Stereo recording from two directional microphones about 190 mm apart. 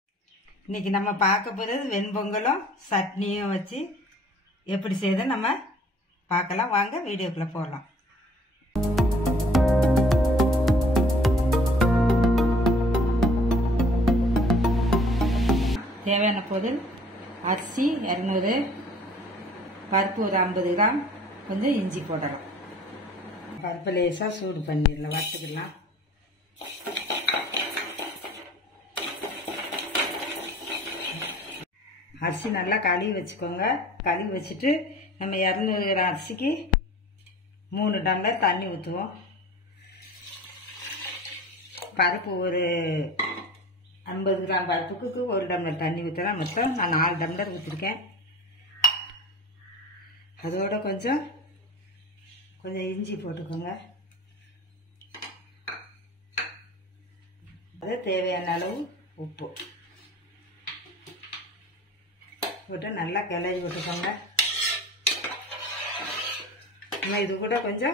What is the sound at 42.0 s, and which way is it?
Speech, 60° left (ahead or behind).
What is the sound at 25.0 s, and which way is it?
Speech, 65° left (ahead or behind).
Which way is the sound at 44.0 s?
60° left (ahead or behind).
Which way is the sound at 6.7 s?
35° left (ahead or behind).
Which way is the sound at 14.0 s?
Centre (ahead or behind).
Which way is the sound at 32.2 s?
60° left (ahead or behind).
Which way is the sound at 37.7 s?
55° left (ahead or behind).